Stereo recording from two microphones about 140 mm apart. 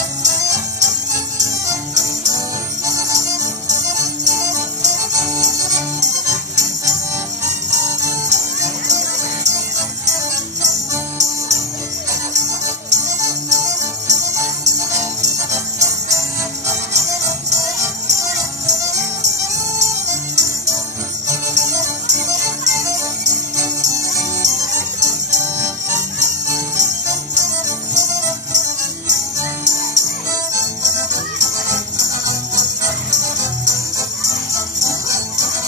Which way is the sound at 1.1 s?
25° right (ahead or behind).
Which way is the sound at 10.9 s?
25° right (ahead or behind).